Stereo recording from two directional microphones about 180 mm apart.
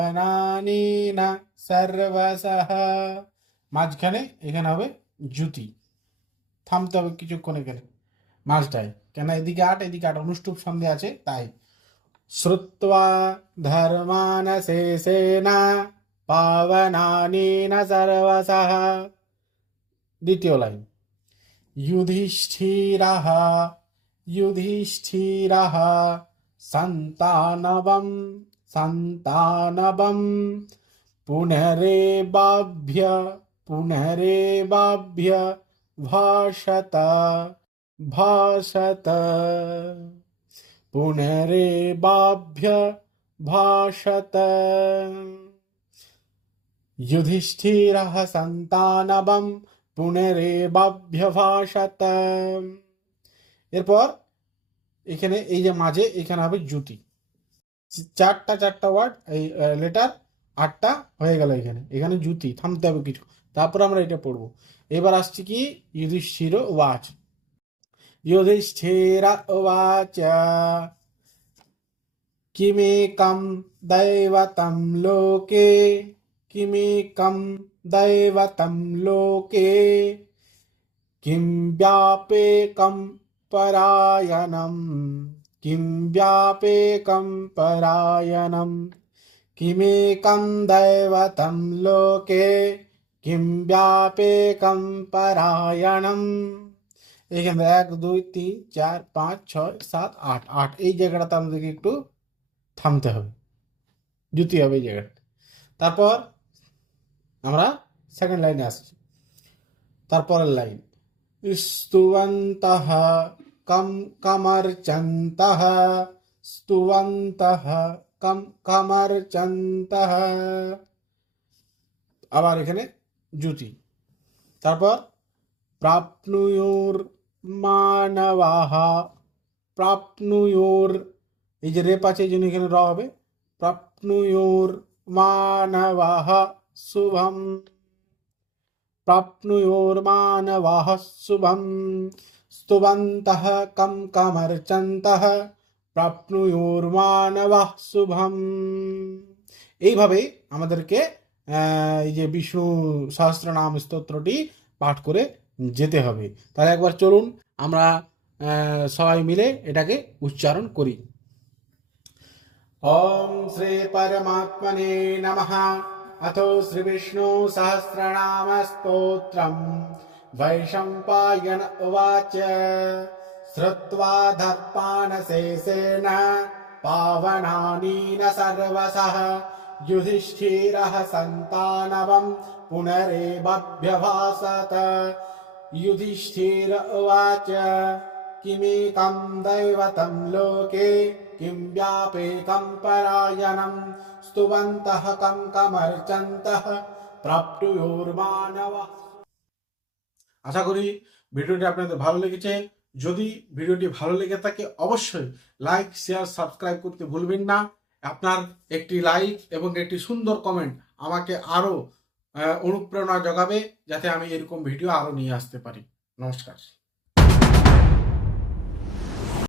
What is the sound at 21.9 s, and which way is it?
Mantra, 50° right (ahead or behind).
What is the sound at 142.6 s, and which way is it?
Speech, 50° right (ahead or behind).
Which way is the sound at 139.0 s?
45° right (ahead or behind).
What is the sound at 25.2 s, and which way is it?
Mantra, 45° right (ahead or behind).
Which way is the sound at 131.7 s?
45° right (ahead or behind).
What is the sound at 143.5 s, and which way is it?
Mantra, 45° right (ahead or behind).